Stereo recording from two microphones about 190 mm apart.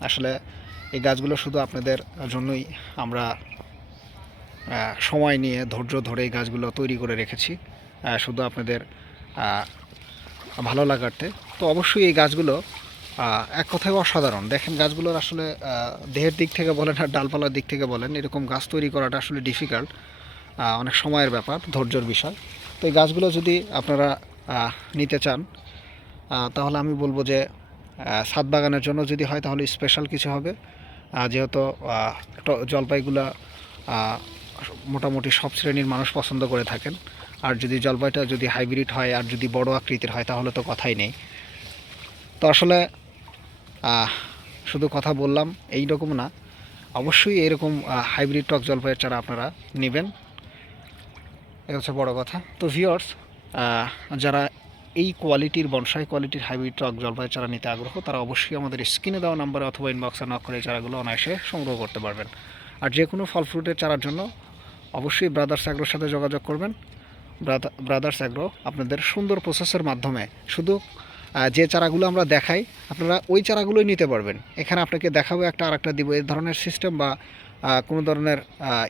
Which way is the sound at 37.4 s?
15° left (ahead or behind).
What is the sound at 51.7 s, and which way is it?
Speech, 5° left (ahead or behind).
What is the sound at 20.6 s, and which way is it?
Speech, 5° left (ahead or behind).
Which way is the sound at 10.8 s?
5° left (ahead or behind).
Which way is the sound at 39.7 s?
10° left (ahead or behind).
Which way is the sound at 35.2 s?
15° left (ahead or behind).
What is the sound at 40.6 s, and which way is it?
Speech, 10° right (ahead or behind).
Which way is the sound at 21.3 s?
5° right (ahead or behind).